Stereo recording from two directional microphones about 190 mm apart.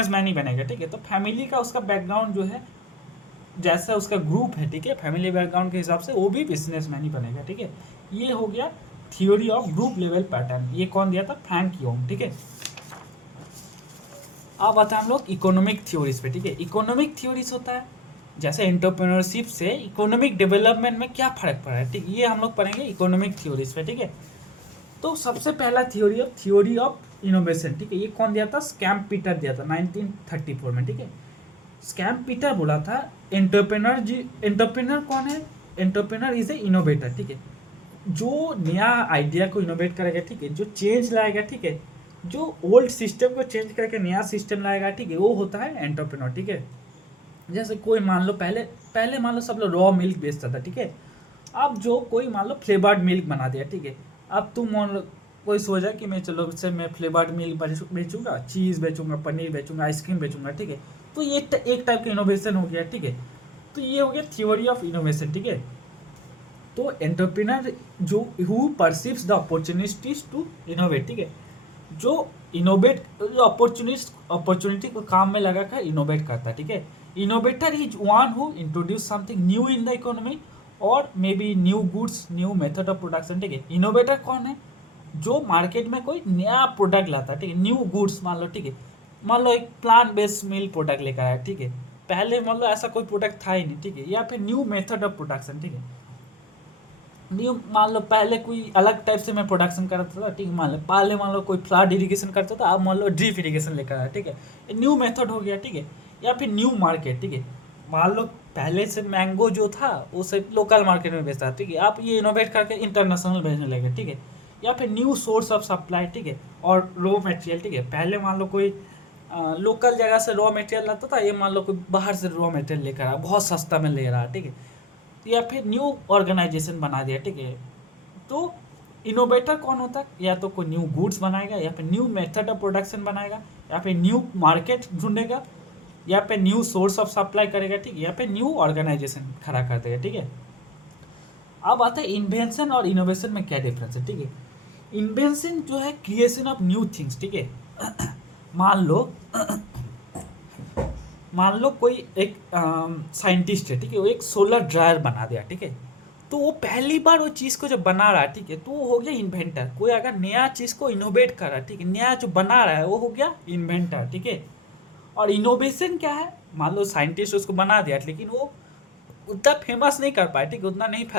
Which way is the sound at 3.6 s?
30° left (ahead or behind).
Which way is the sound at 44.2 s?
15° left (ahead or behind).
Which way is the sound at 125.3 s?
35° left (ahead or behind).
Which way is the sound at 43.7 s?
Centre (ahead or behind).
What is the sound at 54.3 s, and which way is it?
Speech, 5° left (ahead or behind).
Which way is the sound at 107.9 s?
40° left (ahead or behind).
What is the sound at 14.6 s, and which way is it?
Speech, 40° left (ahead or behind).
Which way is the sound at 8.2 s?
30° left (ahead or behind).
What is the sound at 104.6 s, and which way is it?
A man's voice, 30° left (ahead or behind).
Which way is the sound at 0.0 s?
35° left (ahead or behind).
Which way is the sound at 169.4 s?
40° left (ahead or behind).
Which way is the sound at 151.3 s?
35° left (ahead or behind).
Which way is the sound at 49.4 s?
5° left (ahead or behind).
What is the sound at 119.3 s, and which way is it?
Speech, 50° left (ahead or behind).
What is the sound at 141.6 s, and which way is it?
Speech, 30° left (ahead or behind).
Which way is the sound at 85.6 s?
30° left (ahead or behind).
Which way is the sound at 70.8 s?
40° left (ahead or behind).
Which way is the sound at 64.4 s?
20° left (ahead or behind).